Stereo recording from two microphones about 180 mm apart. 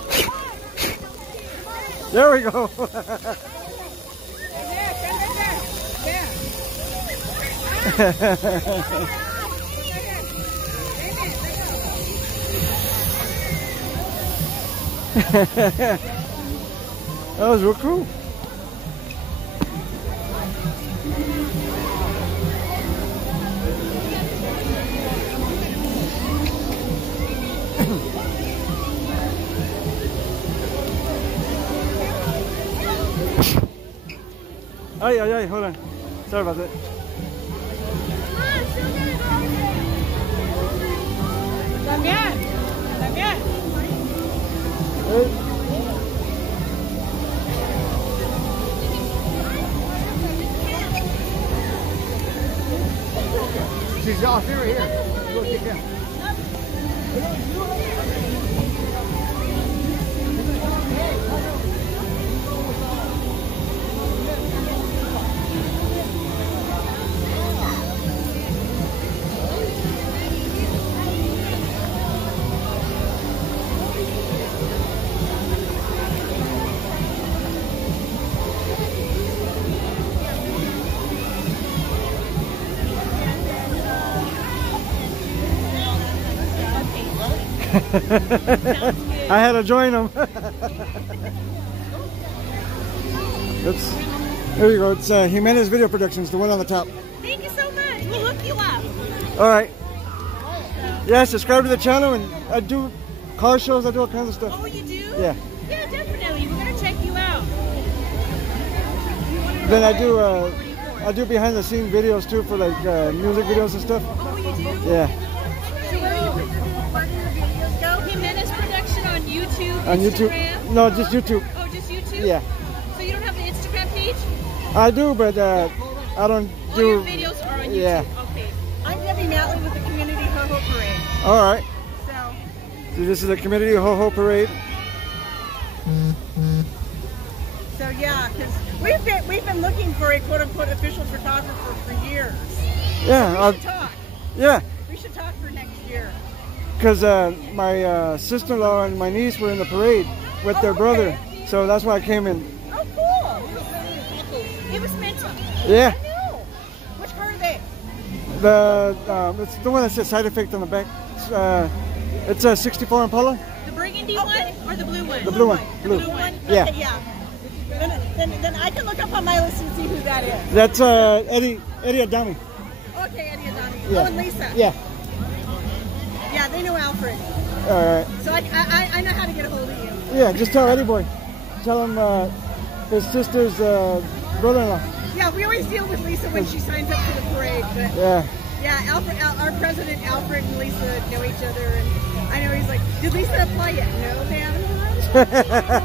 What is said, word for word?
There we go. That was real cool. Ay, ay, ay, hold on. Sorry about that. También, también. Hey. She's off here, here. Go get down. I had to join them. Oops. There you go. It's uh, Jimenez Video Productions, the one on the top. Thank you so much. We'll hook you up. All right. Yeah, subscribe to the channel, and I do car shows. I do all kinds of stuff. Oh, you do? Yeah. Yeah, definitely. We're gonna check you out. Then I do. Uh, I do behind the scenes videos too for like uh, music videos and stuff. Oh, you do? Yeah. So where do you where do your videos go? Jimenez Production on YouTube, on Instagram? YouTube? No, just YouTube. Oh, just YouTube? Yeah. So you don't have an Instagram page? I do, but uh, I don't all do... All your videos are on YouTube? Yeah. Okay. I'm Debbie Matley with the Community Ho-Ho Parade. All right. So, so this is the Community Ho-Ho Parade. So yeah, because we've been, we've been looking for a quote-unquote official photographer for years. Yeah. So we should talk. Yeah. We should talk for next year. Because uh, my uh, sister-in-law and my niece were in the parade with oh, their brother. Okay. So that's why I came in. Oh, cool. It was meant to. Yeah. I know. Which car are they? The, uh, it's the one that says Side Effect on the back. It's, uh, it's a sixty-four Impala. The burgundy oh, one or the blue one? The blue one. Blue, blue one? Yeah. Okay, yeah. Then, then, then I can look up on my list and see who that is. That's uh, Eddie, Eddie Adami. Okay, Eddie Adami. Yeah. Oh, and Lisa. Yeah. Yeah, they know Alfred. All right. So I, I, I know how to get a hold of you. Yeah, just tell Eddie Boy. Tell him uh, his sister's uh, brother-in-law. Yeah, we always deal with Lisa when she signs up for the parade. But yeah. Yeah, Alfred, Al, our president Alfred and Lisa know each other, and I know he's like, did Lisa apply yet? No, man.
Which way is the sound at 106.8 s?
65° right (ahead or behind).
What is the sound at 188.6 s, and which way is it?
Speech, 70° left (ahead or behind).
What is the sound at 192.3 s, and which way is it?
Speech, 65° left (ahead or behind).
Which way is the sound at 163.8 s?
65° right (ahead or behind).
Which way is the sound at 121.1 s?
20° right (ahead or behind).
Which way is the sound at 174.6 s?
45° left (ahead or behind).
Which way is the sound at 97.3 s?
50° right (ahead or behind).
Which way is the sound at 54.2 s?
65° right (ahead or behind).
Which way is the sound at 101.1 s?
Centre (ahead or behind).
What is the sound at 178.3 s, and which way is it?
Speech, 70° left (ahead or behind).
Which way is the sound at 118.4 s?
50° right (ahead or behind).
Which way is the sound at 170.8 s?
30° left (ahead or behind).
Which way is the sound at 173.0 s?
55° left (ahead or behind).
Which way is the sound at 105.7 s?
65° right (ahead or behind).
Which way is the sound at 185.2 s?
65° left (ahead or behind).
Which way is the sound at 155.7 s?
5° right (ahead or behind).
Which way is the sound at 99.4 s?
10° left (ahead or behind).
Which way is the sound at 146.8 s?
5° right (ahead or behind).